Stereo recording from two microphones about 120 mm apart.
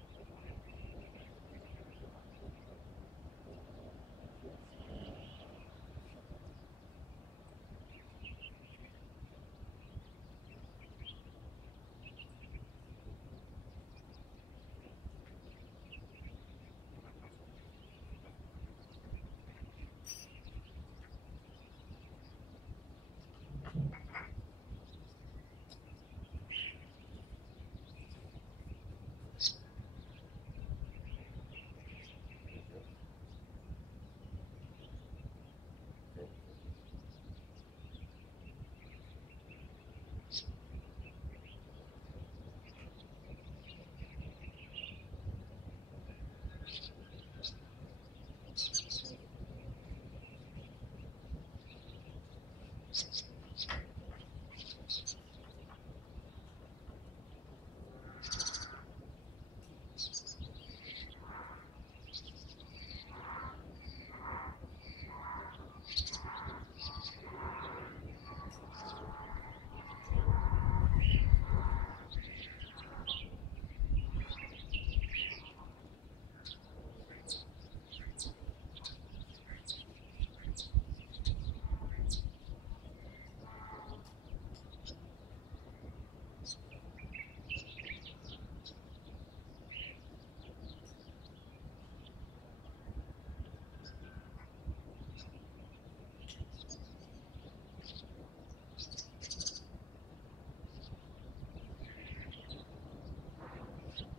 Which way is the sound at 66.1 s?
40° left (ahead or behind).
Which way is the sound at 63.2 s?
45° left (ahead or behind).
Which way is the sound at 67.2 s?
40° left (ahead or behind).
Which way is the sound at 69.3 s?
45° left (ahead or behind).